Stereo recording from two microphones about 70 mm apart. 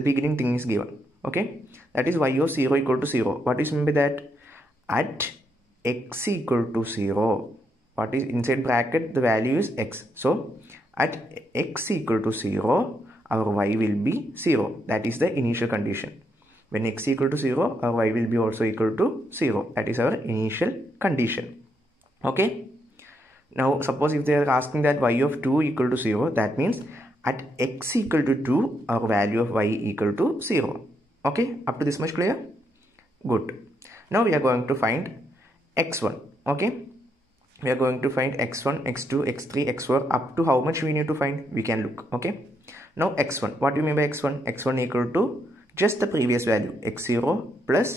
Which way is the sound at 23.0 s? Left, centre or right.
Right.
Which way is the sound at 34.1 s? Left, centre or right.
Right.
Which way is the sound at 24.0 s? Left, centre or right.
Right.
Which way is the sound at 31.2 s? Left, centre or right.
Right.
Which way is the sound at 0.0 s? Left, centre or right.
Right.